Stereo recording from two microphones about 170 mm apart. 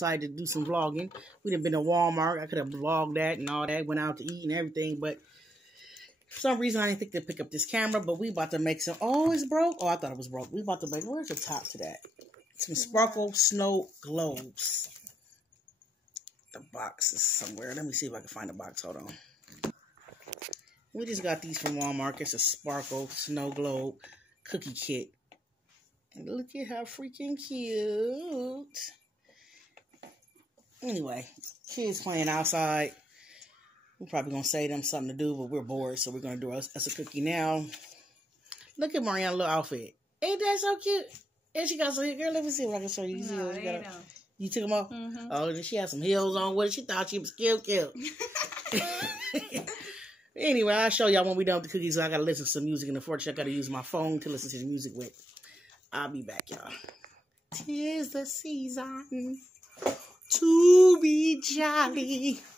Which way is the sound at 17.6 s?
10° left (ahead or behind).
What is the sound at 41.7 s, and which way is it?
Speech, 5° right (ahead or behind).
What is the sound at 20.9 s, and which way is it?
Speech, 10° right (ahead or behind).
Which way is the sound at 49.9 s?
5° right (ahead or behind).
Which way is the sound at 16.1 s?
5° left (ahead or behind).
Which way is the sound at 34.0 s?
5° right (ahead or behind).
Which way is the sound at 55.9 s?
5° right (ahead or behind).